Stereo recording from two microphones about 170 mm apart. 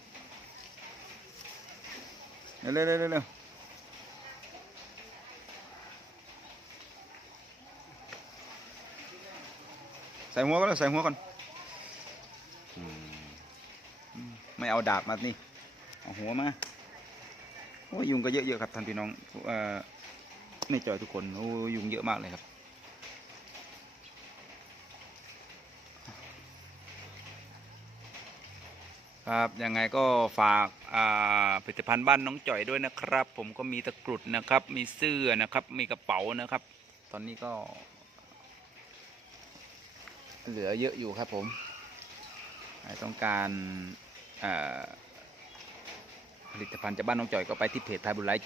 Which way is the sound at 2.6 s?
15° right (ahead or behind).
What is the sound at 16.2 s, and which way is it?
Speech, 30° left (ahead or behind).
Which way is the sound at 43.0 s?
10° right (ahead or behind).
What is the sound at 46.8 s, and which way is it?
Speech, 5° right (ahead or behind).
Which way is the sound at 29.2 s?
5° right (ahead or behind).